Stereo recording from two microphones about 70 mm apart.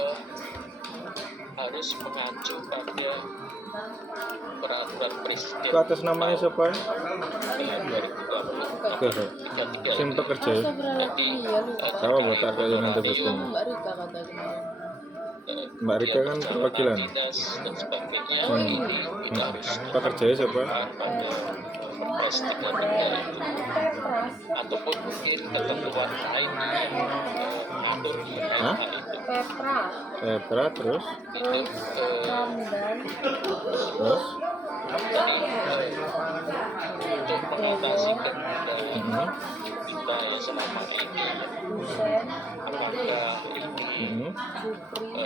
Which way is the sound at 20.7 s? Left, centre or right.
Right.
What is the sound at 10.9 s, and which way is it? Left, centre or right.
Speech, right.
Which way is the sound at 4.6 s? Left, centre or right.
Right.